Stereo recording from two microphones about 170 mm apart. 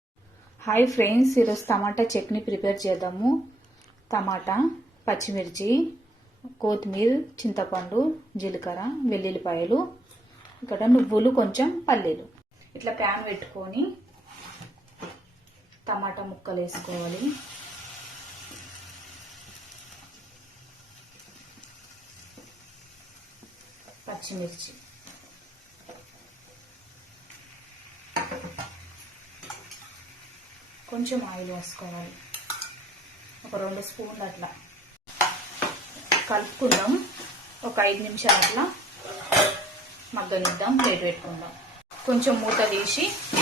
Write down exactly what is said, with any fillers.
Hi friends, ఈరోజు టమాటా chutney prepare చేద్దాము. టమాటా, పచ్చిమిర్చి, కొత్తిమీర, చింతపండు, జీలకర్ర, వెల్లుల్లిపాయలు, ఇక్కడ నువ్వులు, కొంచెం పల్లీలు. ఇట్లా ప్యాన్ పెట్టుకొని టమాటా ముక్కలు వేసుకోవాలి. పచ్చిమిర్చి, కొంచెం ఆయిల్ వేసుకోవాలి, ఒక రెండు స్పూన్లు అట్లా కలుపుకుందాం. ఒక ఐదు నిమిషాలు అట్లా మగ్గనిద్దాం. ప్లేట్ పెట్టుకుందాం. కొంచెం మూత తీసి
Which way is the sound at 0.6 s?
15° left (ahead or behind).